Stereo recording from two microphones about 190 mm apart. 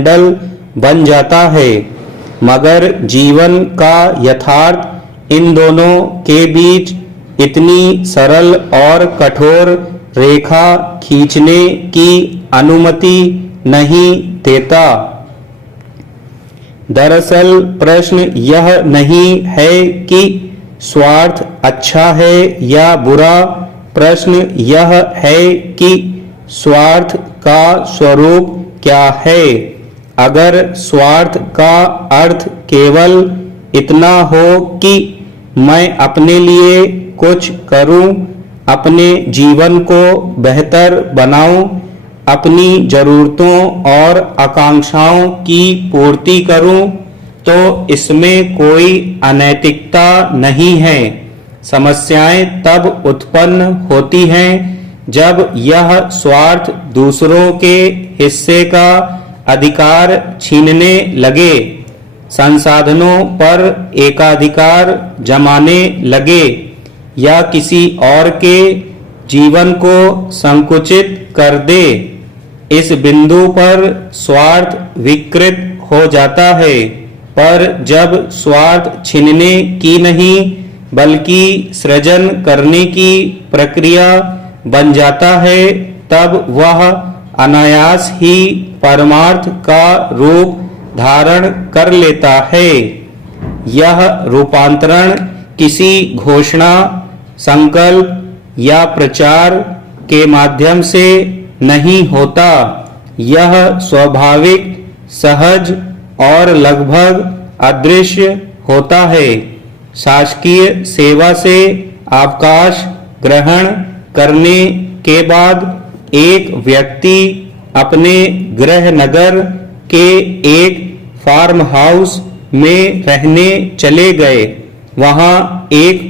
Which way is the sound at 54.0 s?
25° right (ahead or behind).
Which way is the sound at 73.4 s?
35° right (ahead or behind).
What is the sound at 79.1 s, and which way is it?
A man's voice, 30° right (ahead or behind).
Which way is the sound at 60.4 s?
25° right (ahead or behind).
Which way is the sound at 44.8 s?
20° right (ahead or behind).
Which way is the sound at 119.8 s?
25° right (ahead or behind).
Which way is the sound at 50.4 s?
30° right (ahead or behind).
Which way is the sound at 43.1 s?
30° right (ahead or behind).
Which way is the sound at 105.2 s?
25° right (ahead or behind).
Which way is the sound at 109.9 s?
25° right (ahead or behind).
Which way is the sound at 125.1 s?
25° right (ahead or behind).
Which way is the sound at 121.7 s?
25° right (ahead or behind).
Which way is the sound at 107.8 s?
25° right (ahead or behind).